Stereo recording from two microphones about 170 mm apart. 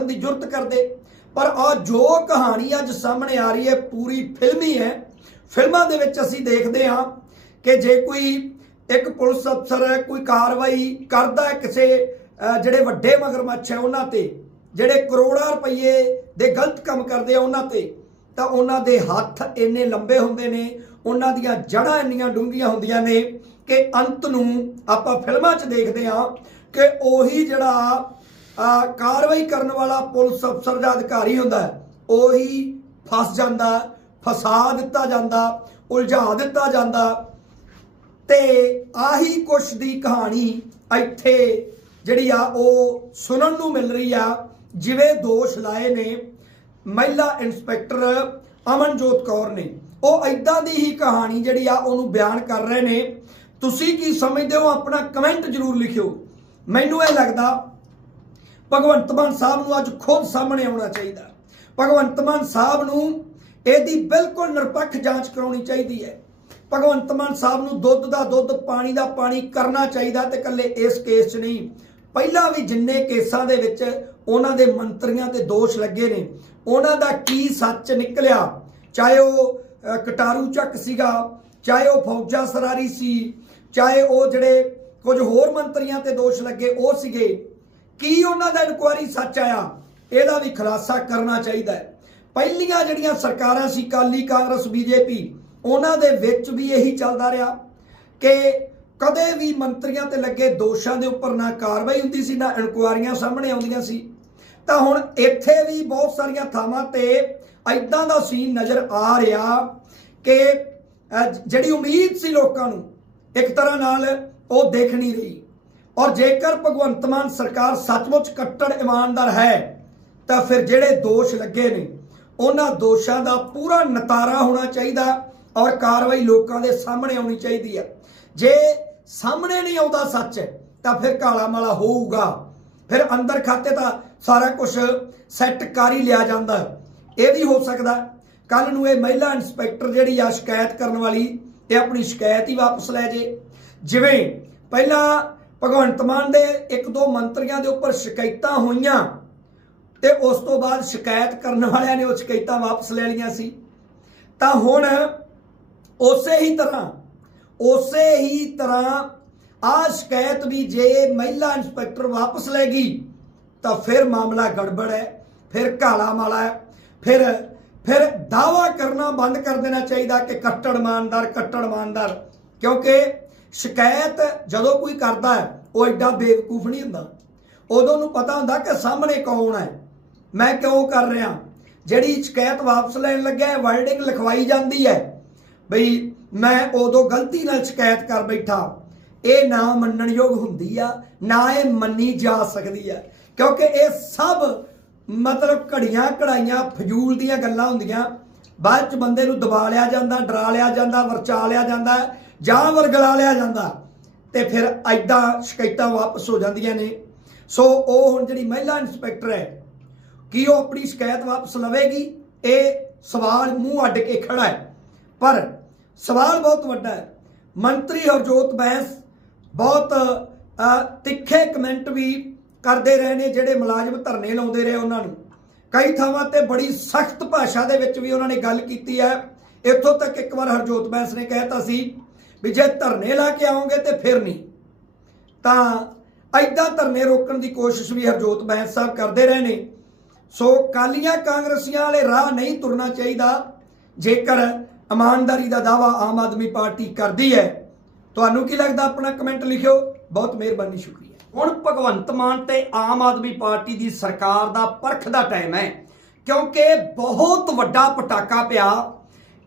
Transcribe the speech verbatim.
ਦੀ ਜੁਰਤ ਕਰਦੇ। ਪਰ ਆ ਜੋ ਕਹਾਣੀ ਅੱਜ ਸਾਹਮਣੇ ਆ ਰਹੀ ਹੈ ਪੂਰੀ ਫਿਲਮੀ ਹੈ। ਫਿਲਮਾਂ ਦੇ ਵਿੱਚ ਅਸੀਂ ਦੇਖਦੇ ਹਾਂ ਕਿ ਜੇ ਕੋਈ ਇੱਕ ਪੁਲਿਸ ਅਫਸਰ ਹੈ ਕੋਈ ਕਾਰਵਾਈ ਕਰਦਾ ਹੈ ਕਿਸੇ ਜਿਹੜੇ ਵੱਡੇ ਮਗਰਮੱਛ ਹੈ ਉਹਨਾਂ ਤੇ, ਜਿਹੜੇ ਕਰੋੜਾਂ ਰੁਪਏ ਦੇ ਗਲਤ ਕੰਮ ਕਰਦੇ ਆ ਉਹਨਾਂ ਤੇ, ਤਾਂ ਉਹਨਾਂ ਦੇ ਹੱਥ ਇੰਨੇ ਲੰਬੇ ਹੁੰਦੇ ਨੇ, ਉਹਨਾਂ ਦੀਆਂ ਜੜ੍ਹਾਂ ਇੰਨੀਆਂ ਡੂੰਘੀਆਂ ਹੁੰਦੀਆਂ ਨੇ ਕਿ ਅੰਤ ਨੂੰ ਆਪਾਂ ਫਿਲਮਾਂ 'ਚ ਦੇਖਦੇ ਹਾਂ ਕਿ ਉਹੀ ਜਿਹੜਾ ਕਾਰਵਾਈ ਕਰਨ ਵਾਲਾ ਪੁਲਿਸ ਅਫਸਰ ਦਾ ਅਧਿਕਾਰੀ ਹੁੰਦਾ ਉਹੀ ਫਸ ਜਾਂਦਾ, ਫਸਾ ਦਿੱਤਾ ਜਾਂਦਾ, ਉਲਝਾ ਦਿੱਤਾ ਜਾਂਦਾ। ਤੇ ਆਹੀ ਕੁਛ ਦੀ ਕਹਾਣੀ ਇੱਥੇ ਜਿਹੜੀ ਆ ਉਹ ਸੁਣਨ ਨੂੰ ਮਿਲ ਰਹੀ ਆ। ਜਿਵੇਂ ਦੋਸ਼ ਲਾਏ ਨੇ ਮਹਿਲਾ ਇੰਸਪੈਕਟਰ ਅਮਨਜੋਤ ਕੌਰ ਨੇ, ਉਹ ਇਦਾਂ ਦੀ ਹੀ ਕਹਾਣੀ ਜਿਹੜੀ ਆ ਉਹਨੂੰ ਬਿਆਨ ਕਰ ਰਹੇ ਨੇ। ਤੁਸੀਂ ਕੀ ਸਮਝਦੇ ਹੋ ਆਪਣਾ ਕਮੈਂਟ ਜ਼ਰੂਰ ਲਿਖਿਓ। ਮੈਨੂੰ ਇਹ ਲੱਗਦਾ ਭਗਵੰਤ ਮਾਨ ਸਾਹਿਬ ਨੂੰ ਅੱਜ ਖੁਦ ਸਾਹਮਣੇ ਆਉਣਾ ਚਾਹੀਦਾ। ਭਗਵੰਤ ਮਾਨ ਸਾਹਿਬ ਨੂੰ ਇਹਦੀ ਬਿਲਕੁਲ ਨਿਰਪੱਖ ਜਾਂਚ ਕਰਾਉਣੀ ਚਾਹੀਦੀ ਹੈ। ਭਗਵੰਤ ਮਾਨ ਸਾਹਿਬ ਨੂੰ ਦੁੱਧ ਦਾ ਦੁੱਧ ਪਾਣੀ ਦਾ ਪਾਣੀ ਕਰਨਾ ਚਾਹੀਦਾ। ਤੇ ਇਕੱਲੇ ਇਸ ਕੇਸ 'ਚ ਨਹੀਂ, ਪਹਿਲਾਂ ਵੀ ਜਿੰਨੇ ਕੇਸਾਂ ਦੇ ਵਿੱਚ ਉਹਨਾਂ ਦੇ ਮੰਤਰੀਆਂ ਤੇ ਦੋਸ਼ ਲੱਗੇ ਨੇ ਉਹਨਾਂ ਦਾ ਕੀ ਸੱਚ ਨਿਕਲਿਆ, ਚਾਹੇ ਉਹ ਕਟਾਰੂ ਚੱਕ ਸੀਗਾ, ਚਾਹੇ ਉਹ ਫੌਜਾ ਸਰਾਰੀ ਸੀ, ਚਾਹੇ ਉਹ ਜਿਹੜੇ ਕੁਝ ਹੋਰ ਮੰਤਰੀਆਂ ਤੇ ਦੋਸ਼ ਲੱਗੇ ਉਹ ਸੀਗੇ, ਕੀ ਉਹਨਾਂ ਦਾ ਇਨਕੁਆਇਰੀ ਸੱਚ ਆਇਆ, ਇਹਦਾ ਵੀ ਖੁਲਾਸਾ ਕਰਨਾ ਚਾਹੀਦਾ ਹੈ। ਪਹਿਲੀਆਂ ਜਿਹੜੀਆਂ ਸਰਕਾਰਾਂ ਸੀ ਅਕਾਲੀ ਕਾਂਗਰਸ ਬੀਜੇਪੀ, ਉਹਨਾਂ ਦੇ ਵਿੱਚ ਵੀ ਇਹੀ ਚੱਲਦਾ ਰਿਹਾ ਕਿ ਕਦੇ ਵੀ ਮੰਤਰੀਆਂ ਤੇ ਲੱਗੇ ਦੋਸ਼ਾਂ ਦੇ ਉੱਪਰ ਨਾ ਕਾਰਵਾਈ ਹੁੰਦੀ ਸੀ, ਨਾ ਇਨਕੁਆਇਰੀਆਂ ਸਾਹਮਣੇ ਆਉਂਦੀਆਂ ਸੀ। ਤਾਂ ਹੁਣ ਇੱਥੇ ਵੀ ਬਹੁਤ ਸਾਰੀਆਂ ਥਾਵਾਂ ਤੇ ਇਦਾਂ ਦਾ ਸੀਨ ਨਜ਼ਰ ਆ ਰਿਹਾ ਕਿ ਜਿਹੜੀ ਉਮੀਦ ਸੀ ਲੋਕਾਂ ਨੂੰ ਇੱਕ ਤਰ੍ਹਾਂ ਨਾਲ ਉਹ ਦੇਖ ਨਹੀਂ ਰਹੀ। ਔਰ ਜੇਕਰ ਭਗਵੰਤ ਮਾਨ ਸਰਕਾਰ ਸੱਚਮੁੱਚ ਕੱਟੜ ਇਮਾਨਦਾਰ ਹੈ ਤਾਂ ਫਿਰ ਜਿਹੜੇ ਦੋਸ਼ ਲੱਗੇ ਨੇ ਉਹਨਾਂ ਦੋਸ਼ਾਂ ਦਾ ਪੂਰਾ ਨਿਤਾਰਾ ਹੋਣਾ ਚਾਹੀਦਾ ਔਰ ਕਾਰਵਾਈ ਲੋਕਾਂ ਦੇ ਸਾਹਮਣੇ ਆਉਣੀ ਚਾਹੀਦੀ ਹੈ। ਜੇ ਸਾਹਮਣੇ ਨਹੀਂ ਆਉਂਦਾ ਸੱਚ ਤਾਂ ਫਿਰ ਕਾਲਾ ਮਾਲਾ ਹੋਊਗਾ, ਫਿਰ ਅੰਦਰ ਖਾਤੇ ਤਾਂ ਸਾਰਾ ਕੁਝ ਸੈੱਟ ਕਰ ਹੀ ਲਿਆ ਜਾਂਦਾ। ਇਹ ਵੀ ਹੋ ਸਕਦਾ ਕੱਲ ਨੂੰ ਇਹ ਮਹਿਲਾ ਇੰਸਪੈਕਟਰ ਜਿਹੜੀ ਆ ਸ਼ਿਕਾਇਤ ਕਰਨ ਵਾਲੀ ਤੇ ਆਪਣੀ ਸ਼ਿਕਾਇਤ ਹੀ ਵਾਪਸ ਲੈ ਜੇ। ਜਿਵੇਂ ਪਹਿਲਾਂ ਭਗਵੰਤ ਮਾਨ ਦੇ ਇੱਕ ਦੋ ਮੰਤਰੀਆਂ ਦੇ ਉੱਪਰ ਸ਼ਿਕਾਇਤਾਂ ਹੋਈਆਂ ਤੇ ਉਸ ਤੋਂ ਬਾਅਦ ਸ਼ਿਕਾਇਤ ਕਰਨ ਵਾਲਿਆਂ ਨੇ ਉਹ ਸ਼ਿਕਾਇਤਾਂ ਵਾਪਸ ਲੈ ਲਈਆਂ ਸੀ। ਤਾਂ ਹੁਣ ਉਸੇ ਹੀ ਤਰ੍ਹਾਂ ਉਸੇ ਹੀ ਤਰ੍ਹਾਂ ਆ ਸ਼ਿਕਾਇਤ ਵੀ ਜੇ ਮਹਿਲਾ ਇੰਸਪੈਕਟਰ ਵਾਪਸ ਲੈ ਗਈ ਤਾਂ ਫਿਰ ਮਾਮਲਾ ਗੜਬੜ ਹੈ, ਫਿਰ ਕਾਲਾ ਮਾਲਾ ਹੈ। ਫਿਰ ਫਿਰ ਦਾਵਾ ਕਰਨਾ ਬੰਦ ਕਰ ਦੇਣਾ ਚਾਹੀਦਾ ਕਿ ਕੱਟੜ ਇਮਾਨਦਾਰ ਕੱਟੜ ਇਮਾਨਦਾਰ, ਕਿਉਂਕਿ ਸ਼ਿਕਾਇਤ ਜਦੋਂ ਕੋਈ ਕਰਦਾ ਹੈ ਉਹ ਐਡਾ ਬੇਵਕੂਫ ਨਹੀਂ ਹੁੰਦਾ। ਉਦੋਂ ਨੂੰ ਪਤਾ ਹੁੰਦਾ ਕਿ ਸਾਹਮਣੇ ਕੌਣ ਹੈ, ਮੈਂ ਕਿਉਂ ਕਰ ਰਿਹਾ। ਜਿਹੜੀ ਸ਼ਿਕਾਇਤ ਵਾਪਸ ਲੈਣ ਲੱਗਿਆ ਵਰਡਿੰਗ ਲਿਖਵਾਈ ਜਾਂਦੀ ਹੈ ਬਈ ਮੈਂ ਉਦੋਂ ਗਲਤੀ ਨਾਲ ਸ਼ਿਕਾਇਤ ਕਰ ਬੈਠਾ, ਇਹ ਨਾ ਮੰਨਣਯੋਗ ਹੁੰਦੀ ਆ, ਨਾ ਇਹ ਮੰਨੀ ਜਾ ਸਕਦੀ ਆ, ਕਿਉਂਕਿ ਇਹ ਸਭ ਮਤਲਬ ਘੜੀਆਂ ਘੜਾਈਆਂ ਫਜ਼ੂਲ ਦੀਆਂ ਗੱਲਾਂ ਹੁੰਦੀਆਂ। ਬਾਅਦ 'ਚ ਬੰਦੇ ਨੂੰ ਦਬਾ ਲਿਆ ਜਾਂਦਾ, ਡਰਾ ਲਿਆ ਜਾਂਦਾ, ਵਰਚਾ ਲਿਆ ਜਾਂਦਾ ਜਾਂ ਵਰਗਲਾ ਲਿਆ ਜਾਂਦਾ ਤੇ ਫਿਰ ਐਦਾਂ ਸ਼ਿਕਾਇਤਾਂ ਵਾਪਸ ਹੋ ਜਾਂਦੀਆਂ ਨੇ। ਸੋ ਉਹ ਹੁਣ ਜਿਹੜੀ ਮਹਿਲਾ ਇੰਸਪੈਕਟਰ ਹੈ ਕੀ ਉਹ ਆਪਣੀ ਸ਼ਿਕਾਇਤ ਵਾਪਸ ਲਵੇਗੀ, ਇਹ ਸਵਾਲ ਮੂੰਹ ਅੱਡ ਕੇ ਖੜਾ ਹੈ। ਪਰ ਸਵਾਲ ਬਹੁਤ ਵੱਡਾ ਹੈ। ਮੰਤਰੀ ਹਰਜੋਤ ਬੈਂਸ ਬਹੁਤ ਤਿੱਖੇ ਕਮੈਂਟ ਵੀ ਕਰਦੇ ਰਹੇ ਨੇ, ਜਿਹੜੇ ਮੁਲਾਜ਼ਮ ਧਰਨੇ ਲਾਉਂਦੇ ਰਹੇ ਉਹਨਾਂ ਨੂੰ ਕਈ ਥਾਵਾਂ ਤੇ ਬੜੀ ਸਖਤ ਭਾਸ਼ਾ ਦੇ ਵਿੱਚ ਵੀ ਉਹਨਾਂ ਨੇ ਗੱਲ ਕੀਤੀ ਹੈ। ਇੱਥੋਂ ਤੱਕ ਇੱਕ ਵਾਰ ਹਰਜੋਤ ਬੈਂਸ ਨੇ ਕਹਿਤਾ ਸੀ ਵੀ ਜੇ ਧਰਨੇ ਲਾ ਕੇ ਆਓਗੇ ਤੇ ਫਿਰ ਨਹੀਂ। ਤਾਂ ਐਦਾਂ ਧਰਨੇ ਰੋਕਣ ਦੀ ਕੋਸ਼ਿਸ਼ ਵੀ ਹਰਜੋਤ ਬੈਂਸ ਸਾਹਿਬ ਕਰਦੇ ਰਹੇ ਨੇ। ਸੋ ਕਾਲੀਆਂ ਕਾਂਗਰਸੀਆਂ ਵਾਲੇ ਰਾਹ ਨਹੀਂ ਤੁਰਨਾ ਚਾਹੀਦਾ। ਜੇਕਰ ਇਮਾਨਦਾਰੀ ਦਾ ਦਾਵਾ ਆਮ ਆਦਮੀ ਪਾਰਟੀ ਕਰਦੀ ਹੈ, ਤੁਹਾਨੂੰ ਕੀ ਲੱਗਦਾ ਆਪਣਾ ਕਮੈਂਟ ਲਿਖਿਓ। ਬਹੁਤ ਮਿਹਰਬਾਨੀ, ਸ਼ੁਕਰੀਆ। ਹੁਣ ਭਗਵੰਤ ਮਾਨ ਤੇ ਆਮ ਆਦਮੀ ਪਾਰਟੀ ਦੀ ਸਰਕਾਰ ਦਾ ਪਰਖ ਦਾ ਟਾਈਮ ਹੈ, ਕਿਉਂਕਿ ਬਹੁਤ ਵੱਡਾ ਪਟਾਕਾ ਪਿਆ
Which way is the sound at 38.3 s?
15° left (ahead or behind).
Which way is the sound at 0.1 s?
20° left (ahead or behind).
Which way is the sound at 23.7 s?
15° left (ahead or behind).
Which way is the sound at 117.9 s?
15° left (ahead or behind).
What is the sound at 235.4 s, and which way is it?
Speech, 15° left (ahead or behind).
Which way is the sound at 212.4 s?
15° left (ahead or behind).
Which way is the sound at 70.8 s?
15° left (ahead or behind).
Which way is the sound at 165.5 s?
15° left (ahead or behind).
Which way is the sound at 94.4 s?
20° left (ahead or behind).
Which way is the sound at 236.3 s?
15° left (ahead or behind).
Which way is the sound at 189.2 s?
20° left (ahead or behind).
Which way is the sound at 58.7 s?
20° left (ahead or behind).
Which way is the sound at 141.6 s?
15° left (ahead or behind).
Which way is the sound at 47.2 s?
15° left (ahead or behind).